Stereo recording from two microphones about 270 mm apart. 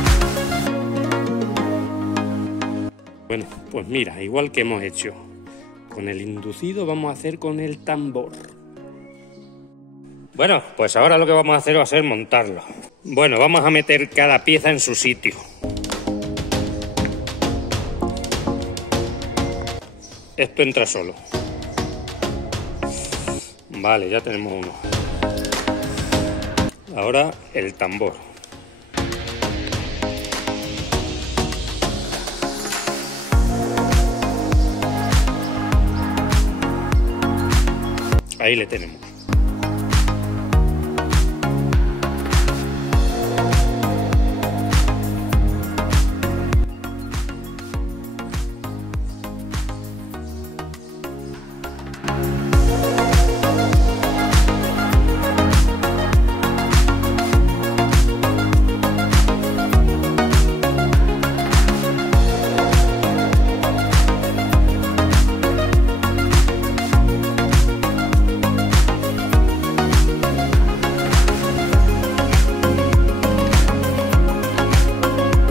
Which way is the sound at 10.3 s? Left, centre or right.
Left.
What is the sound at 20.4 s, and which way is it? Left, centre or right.
Speech, left.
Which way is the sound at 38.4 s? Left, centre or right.
Left.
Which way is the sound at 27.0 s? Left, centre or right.
Left.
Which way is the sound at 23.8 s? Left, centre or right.
Left.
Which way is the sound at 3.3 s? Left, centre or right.
Left.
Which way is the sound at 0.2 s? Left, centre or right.
Centre.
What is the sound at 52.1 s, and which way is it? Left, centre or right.
Music, centre.